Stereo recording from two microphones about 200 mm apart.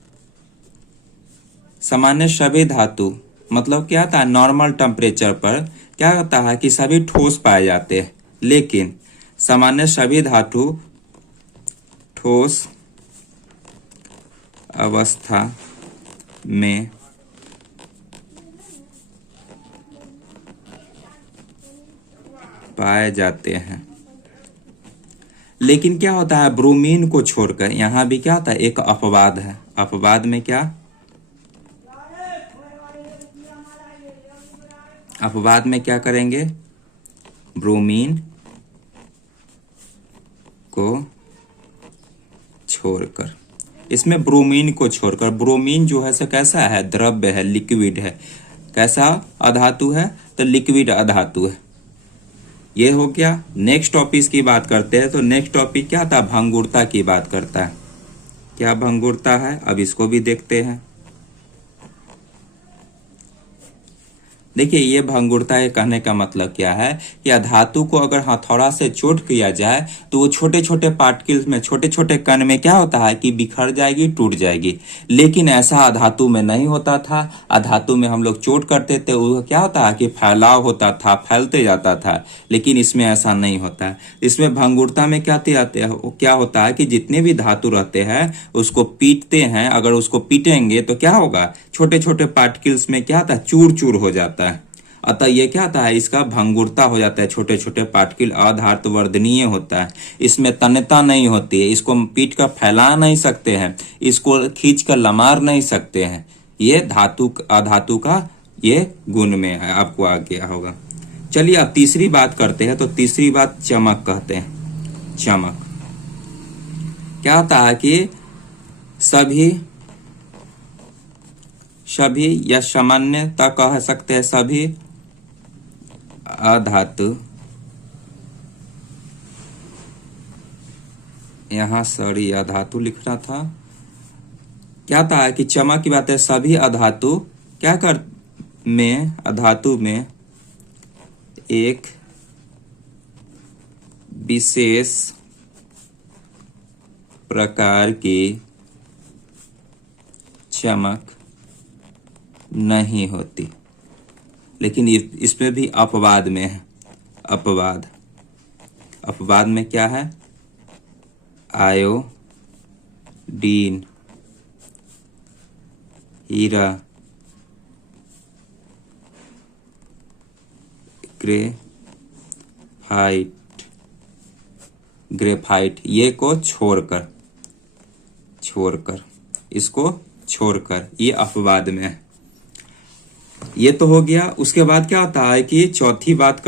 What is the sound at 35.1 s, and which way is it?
Speech, 40° left (ahead or behind).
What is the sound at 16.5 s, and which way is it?
Speech, 40° left (ahead or behind).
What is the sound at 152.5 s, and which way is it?
Speech, 30° left (ahead or behind).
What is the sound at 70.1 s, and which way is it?
Speech, 30° left (ahead or behind).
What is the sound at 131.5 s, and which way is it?
Speech, 35° left (ahead or behind).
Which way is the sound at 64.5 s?
35° left (ahead or behind).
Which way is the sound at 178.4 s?
30° left (ahead or behind).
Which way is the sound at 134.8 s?
35° left (ahead or behind).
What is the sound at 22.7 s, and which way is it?
Speech, 40° left (ahead or behind).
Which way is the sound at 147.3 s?
30° left (ahead or behind).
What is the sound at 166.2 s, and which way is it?
Speech, 30° left (ahead or behind).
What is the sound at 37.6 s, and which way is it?
Speech, 40° left (ahead or behind).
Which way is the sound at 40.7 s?
40° left (ahead or behind).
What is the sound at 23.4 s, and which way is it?
Speech, 40° left (ahead or behind).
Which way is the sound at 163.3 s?
30° left (ahead or behind).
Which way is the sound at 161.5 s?
30° left (ahead or behind).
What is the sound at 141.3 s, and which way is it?
Speech, 30° left (ahead or behind).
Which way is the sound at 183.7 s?
40° left (ahead or behind).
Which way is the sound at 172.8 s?
30° left (ahead or behind).